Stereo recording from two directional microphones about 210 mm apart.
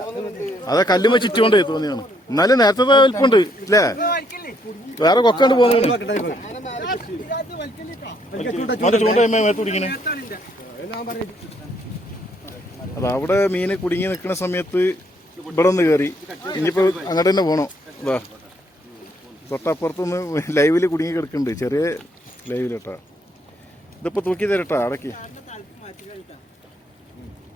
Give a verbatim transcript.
അതെ കല്ലുമ ചുറ്റുകൊണ്ടേ തോന്നിയാണ്. എന്നാലും നേരത്തെ വലിപ്പുണ്ട് അല്ലേ? വേറെ കൊക്കാണ്ട് പോകുന്നു. ചൂണ്ടയമ്മ മേത്ത് കുടിക്കണേ. അത് അവിടെ മീന് കുടുങ്ങി നിൽക്കുന്ന സമയത്ത് ഇവിടെ ഒന്ന് കയറി. ഇനിയിപ്പോ അങ്ങോട്ട് തന്നെ പോണോ? അതാ തൊട്ടപ്പുറത്തൊന്ന് ലൈവില് കുടുങ്ങി കിടക്കുന്നുണ്ട്. ചെറിയ ലൈവില് കേട്ടാ. ഇതിപ്പോ തൂക്കി തരട്ടാ അടക്കി.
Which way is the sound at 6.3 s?
35° left (ahead or behind).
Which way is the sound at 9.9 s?
45° left (ahead or behind).